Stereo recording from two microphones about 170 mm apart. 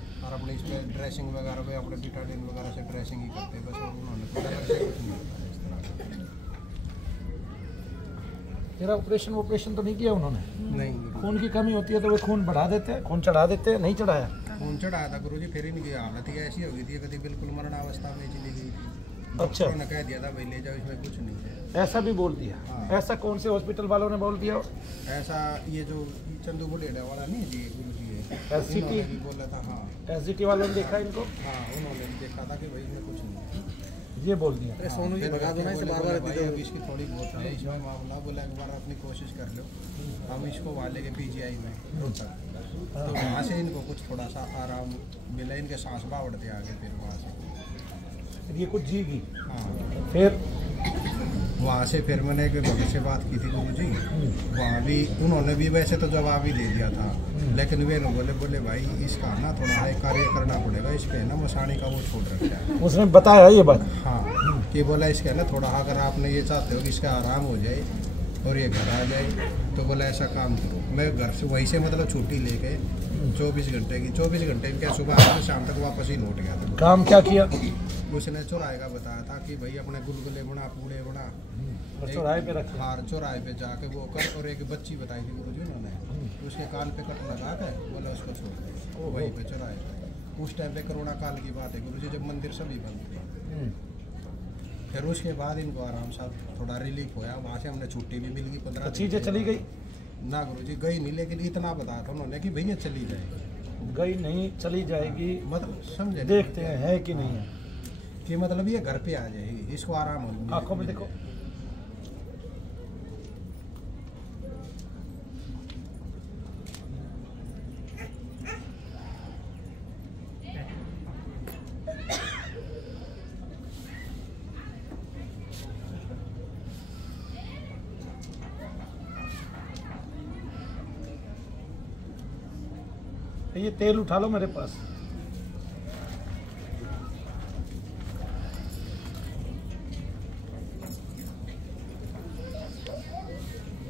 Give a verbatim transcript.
और अपनी इसमें ड्रेसिंग वगैरह पे अपने बीटाडीन वगैरह से ड्रेसिंग ही करते हैं बस, और उन्होंने कुछ नहीं होता इस तरह का। तेरा ऑपरेशन ऑपरेशन तो नहीं किया उन्होंने? नहीं। खून की कमी होती है तो वे खून बढ़ा देते हैं, खून चढ़ा देते हैं? नहीं चढ़ाया? खून चढ़ाया था गुरुजी, फिर इनकी हालत ही ऐसी हो गई थी कभी बिल्कुल मरणावस्था में चली गई थी। अच्छा। उन्होंने कह दिया था भाई ले जाओ, इसमें कुछ नहीं है। ऐसा भी बोल दिया? हाँ। ऐसा कौन से हॉस्पिटल वालों ने बोल दिया? ऐसा ये जो चंदू बुढ़ेड़ा वाला नहीं जी गुरुजी है, एसजीटी बोला था। हाँ, एसजीटी वालों ने देखा इनको? हाँ, उन्होंने देखा था कि भाई इसमें कुछ नहीं है, ये बोल दिया। सोनू जी भगा दो ना इसे बार बार, इसकी थोड़ी बहुत है इसमें मामला, बोला एक बार अपनी कोशिश कर लो, हम इसको वहाँ लेके पीजीआई में रोहतक, तो वहाँ से इनको कुछ थोड़ा सा आराम मिला, इनके सांस बावड़ते आगे, फिर वहाँ से ये कुछ जीगी। हाँ, फिर वहाँ से फिर मैंने एक भगत से बात की थी गुरुजी, वहाँ भी उन्होंने भी वैसे तो जवाब ही दे दिया था, लेकिन वे बोले बोले भाई इसका ना थोड़ा है कार्य करना पड़ेगा, इस पर ना मसानी का वो छोड़ रखा है। उसने बताया ये बात? हाँ, कि बोला इसका ना थोड़ा अगर आपने ये चाहते हो कि इसका आराम हो जाए और ये घर आ जाए तो बोला ऐसा काम करो, मैं घर से वहीं से मतलब छुट्टी लेके चौबीस घंटे की चौबीस घंटे क्या सुबह से शाम तक वापस ही लौट गया था। काम क्या किया उसने? चौराहे का बताया था कि भाई अपने गुलगुले बना, पूड़े बना, चौराहे पे रखा। हाँ, चौराहे पे जाके वो कर, और एक बच्ची बताई थी गुरुजी उन्होंने, उसके कान पे कट लगा के बोला उसको छोड़ दे वहीं पे चौराहे पे। उस टाइम पे कोरोना काल की बात है गुरुजी, जब मंदिर सभी बंद थे। फिर उसके बाद इनको आराम से थोड़ा रिलीफ होया, वहाँ से हमने छुट्टी भी मिल गई। पंद्रह चीज़ें चली गई ना गुरुजी? गई नहीं, लेकिन इतना बताया था उन्होंने कि भैया चली जाएगी। गई नहीं, चली जाएगी मतलब समझे? देखते हैं है कि नहीं है, कि मतलब ये घर पे आ जाएगी, इसको आराम हो। आंखों में देखो, ये तेल उठा लो मेरे पास।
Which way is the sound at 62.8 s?
15° right (ahead or behind).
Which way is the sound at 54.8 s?
50° left (ahead or behind).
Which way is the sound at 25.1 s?
50° left (ahead or behind).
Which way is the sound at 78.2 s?
50° left (ahead or behind).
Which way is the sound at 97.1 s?
45° left (ahead or behind).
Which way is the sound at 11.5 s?
10° right (ahead or behind).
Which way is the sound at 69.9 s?
65° left (ahead or behind).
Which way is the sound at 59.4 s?
45° left (ahead or behind).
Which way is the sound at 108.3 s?
40° left (ahead or behind).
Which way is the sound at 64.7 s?
45° left (ahead or behind).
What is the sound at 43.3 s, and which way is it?
Speech, 40° left (ahead or behind).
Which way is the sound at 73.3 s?
60° left (ahead or behind).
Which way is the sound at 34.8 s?
80° left.